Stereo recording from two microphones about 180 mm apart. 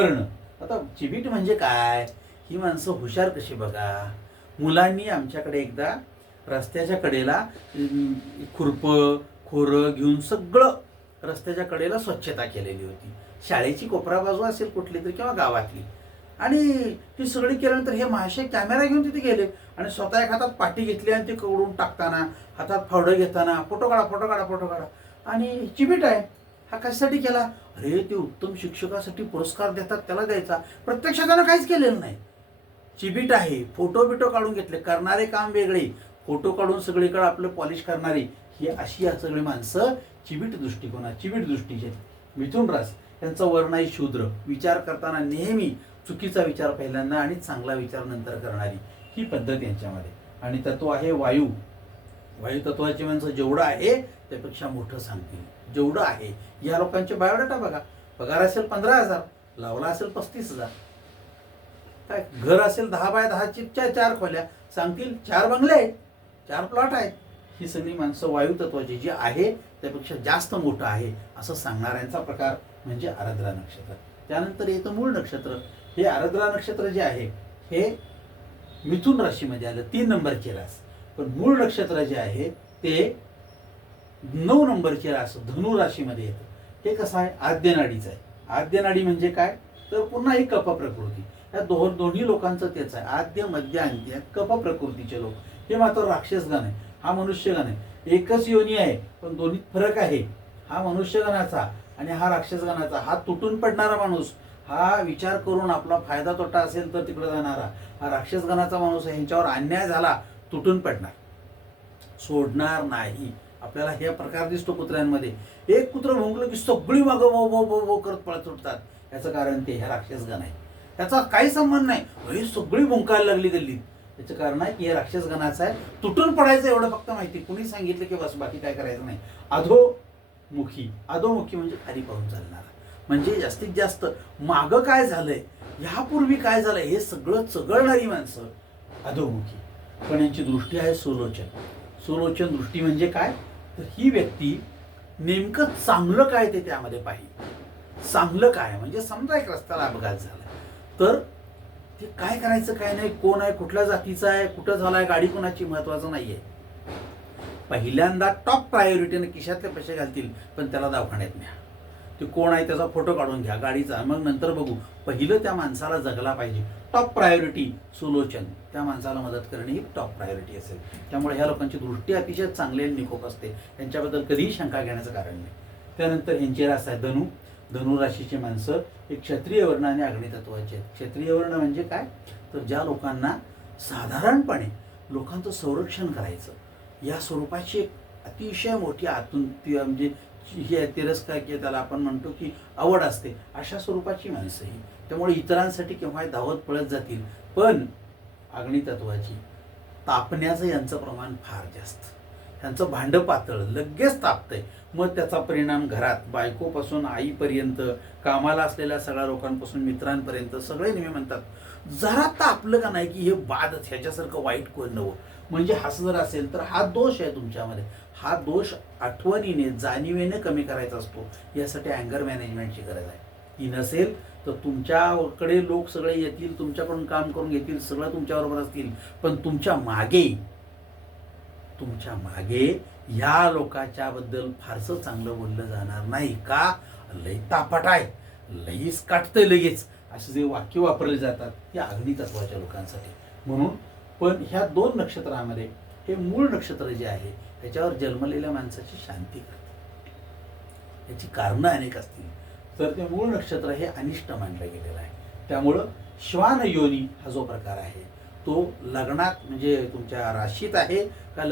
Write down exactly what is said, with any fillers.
आता चिबीट म्हणजे काय, ही माणसं हुशार कशी बघा. मुलांनी आमच्याकडे एकदा रस्त्याच्या कडेला खुरपं खोरं घेऊन सगळं रस्त्याच्या कडेला स्वच्छता केलेली होती. शाळेची कोपरा बाजू असेल कुठली तरी किंवा गावातली, आणि ती सगळी केल्यानंतर हे महाशय कॅमेरा घेऊन तिथे गेले आणि स्वतः एक हातात पाटी घेतली आणि ती कवडून टाकताना, हातात फावडं घेताना फोटो काढा फोटो काढा फोटो काढा. आणि चिबीट आहे हा कशासाठी केला, अरे ते उत्तम शिक्षकासाठी पुरस्कार देतात त्याला द्यायचा. प्रत्यक्षात त्यानं काहीच केलेलं नाही. चिबीट आहे, फोटो बिटो काढून घेतले. करणारे काम वेगळे, फोटो काढून सगळीकडे आपलं पॉलिश करणारी ही अशी या सगळी माणसं चिबीट दृष्टिकोना चिबीट दृष्टीचे. मिथुन रास यांचा वर्ण आहे शूद्र. विचार करताना नेहमी चुकीचा विचार पहिल्यांदा आणि चांगला विचार नंतर करणारी ही पद्धत यांच्यामध्ये. आणि तत्व आहे वायू. वायू तत्वाची माणसं जेवढं आहे त्यापेक्षा मोठं सांगतील. जेवढं आहे, या लोकांचे बायोडाटा बघा. पगार असेल पंधरा हजार, लावला असेल पस्तीस हजार. काय घर असेल दहा बाय दहाची चार खोल्या, सांगतील चार बंगले आहेत, चार प्लॉट आहेत. ही सगळी माणसं वायू तत्वाची, जी आहे त्यापेक्षा जास्त मोठं आहे असं सांगणाऱ्यांचा प्रकार म्हणजे आराद्रा नक्षत्र. त्यानंतर येतं मूळ नक्षत्र. हे आराद्रा नक्षत्र जे आहे हे मिथुन राशीमध्ये आलं, तीन नंबरची रास. पण मूळ नक्षत्र जे आहे ते नऊ नंबरची रास धनु राशीमध्ये येतं. हे कसं आहे, आद्यनाडीचं आहे. आद्यनाडी म्हणजे काय, तर पुन्हा ही कफ प्रकृती. या दोन दोन्ही लोकांचं तेच आहे. आद्य मध्य अंत्य कफ प्रकृतीचे लोक. हे मात्र राक्षसगण आहे, हा मनुष्यगण आहे. एकच योनी आहे पण दोन्हीत फरक आहे. हा मनुष्यगणाचा आणि हा राक्षसगणाचा. हा तुटून पडणारा माणूस, हा विचार करून आपला फायदा तोटा असेल तर तिकडे जाणारा. हा राक्षसगणाचा माणूस आहे, ह्यांच्यावर अन्याय झाला तुटून पडणार, सोडणार नाही. आपल्याला हे प्रकार दिसतो कुत्र्यांमध्ये. एक कुत्रं भुंकलं की सगळी मागं भो भो भो भो करत पळत सुटतात. याचं कारण ते हे राक्षसगण आहे. त्याचा काही संबंध नाही, ही सगळी भुंकायला लागली गल्लीत. याचं कारण आहे की हे राक्षसगणाचं आहे. तुटून पडायचं एवढं फक्त माहिती. कुणी सांगितलं की बस, बाकी काय करायचं नाही. अधोमुखी. अधोमुखी म्हणजे खाली पाहून चालणारा. म्हणजे जास्तीत जास्त मागं काय झालंय, ह्यापूर्वी काय झालंय हे सगळं चगळणारी माणसं अधोमुखी. पण यांची दृष्टी आहे सुलोचन. सुलोचन दृष्टी म्हणजे काय, तर ही व्यक्ती नेमकं चांगलं काय ते त्यामध्ये पाहिजे. चांगलं काय म्हणजे समजा एक रस्त्याला अपघात झाला तर ते काय करायचं काय नाही, कोण आहे, कुठल्या जातीचा आहे, कुठं झालाय, गाडी कोणाची, महत्वाचं नाहीये. पहिल्यांदा टॉप प्रायोरिटीने खिशातले पैसे घालतील पण त्याला दवाखान्यात न्या. ते कोण आहे त्याचा फोटो काढून घ्या गाडीचा, मग नंतर बघू. पहिलं त्या माणसाला जगला पाहिजे. Top priority सुलोचन. त्या माणसाला मदत करणे ही टॉप प्रायोरिटी असेल. त्यामुळे ह्या लोकांची दृष्टी अतिशय चांगली आणि निकोप असते. त्यांच्याबद्दल कधीही शंका घेण्याचं कारण नाही. त्यानंतर ह्यांची रास आहे धनु. धनु राशीची माणसं एक क्षत्रिय वर्ण आणि अग्नितत्वाचे आहेत. क्षत्रिय वर्ण म्हणजे काय, तर ज्या लोकांना साधारणपणे लोकांचं संरक्षण करायचं या स्वरूपाची एक अतिशय मोठी आतून म्हणजे ही तिरस्कार की त्याला आपण म्हणतो की आवड असते, अशा स्वरूपाची माणसं ही. त्यामुळे इतरांसाठी केव्हा धावत पळत जातील. पण अग्नितत्वाची तापण्याचं यांचं प्रमाण फार जास्त. त्यांचं भांडं पातळ, लगेच तापतंय. मग त्याचा परिणाम घरात बायकोपासून आईपर्यंत, कामाला असलेल्या सगळ्या लोकांपासून मित्रांपर्यंत सगळे नेहमी म्हणतात जरा तापलं का नाही की हे बादच, ह्याच्यासारखं वाईट कोण नवं. म्हणजे हसं जर असेल तर हा दोष आहे तुमच्यामध्ये. हा दोष आठवणीने जाणीवेने कमी करायचा असतो. यासाठी अँगर मॅनेजमेंटची गरज आहे. ती नसेल तर तुमच्याकडे लोक सगळे येतील, तुमच्याकडून काम करून घेतील, सगळं तुमच्याबरोबर असतील, पण तुमच्या मागे तुमच्या मागे या लोकांच्या बद्दल फारसं चांगलं बोललं जाणार नाही. का, लई तापट आहे, लईच काटतंय लगेच, असे जे वाक्य वापरले जातात ते अग्नितत्वाच्या लोकांसाठी. म्हणून पण ह्या दोन नक्षत्रामध्ये हे मूळ नक्षत्र जे आहे त्याच्यावर जन्मलेल्या माणसाची शांती करते. याची कारणं अनेक असतील. तर ते मूळ नक्षत्र हे अनिष्ट मानलं गेलेलं आहे. त्यामुळं श्वान योनी हा जो प्रकार आहे तो लग्नात म्हणजे तुमच्या राशीत आहे का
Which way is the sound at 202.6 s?
10° right (ahead or behind).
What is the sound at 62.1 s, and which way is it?
Speech, 15° right (ahead or behind).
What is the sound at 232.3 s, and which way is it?
Speech, 10° right (ahead or behind).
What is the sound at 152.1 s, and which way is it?
A man's voice, 15° right (ahead or behind).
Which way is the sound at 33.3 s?
15° right (ahead or behind).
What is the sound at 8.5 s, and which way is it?
A woman's voice, 15° right (ahead or behind).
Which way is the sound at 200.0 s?
15° right (ahead or behind).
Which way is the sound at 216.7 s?
5° right (ahead or behind).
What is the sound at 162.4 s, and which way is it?
A man's voice, 10° right (ahead or behind).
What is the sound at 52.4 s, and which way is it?
Speech, 15° right (ahead or behind).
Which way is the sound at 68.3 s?
15° right (ahead or behind).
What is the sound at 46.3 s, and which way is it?
Speech, 10° right (ahead or behind).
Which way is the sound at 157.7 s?
10° right (ahead or behind).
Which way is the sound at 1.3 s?
15° right (ahead or behind).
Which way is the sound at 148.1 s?
15° right (ahead or behind).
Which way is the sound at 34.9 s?
15° right (ahead or behind).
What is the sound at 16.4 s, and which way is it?
A woman's voice, 15° right (ahead or behind).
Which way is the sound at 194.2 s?
10° right (ahead or behind).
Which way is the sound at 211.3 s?
10° right (ahead or behind).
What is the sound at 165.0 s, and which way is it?
A man's voice, 10° right (ahead or behind).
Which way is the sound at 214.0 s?
10° right (ahead or behind).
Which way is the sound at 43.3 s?
15° right (ahead or behind).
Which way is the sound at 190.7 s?
15° right (ahead or behind).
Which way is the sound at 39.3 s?
15° right (ahead or behind).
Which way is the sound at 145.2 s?
15° right (ahead or behind).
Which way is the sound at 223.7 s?
10° right (ahead or behind).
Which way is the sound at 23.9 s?
15° right (ahead or behind).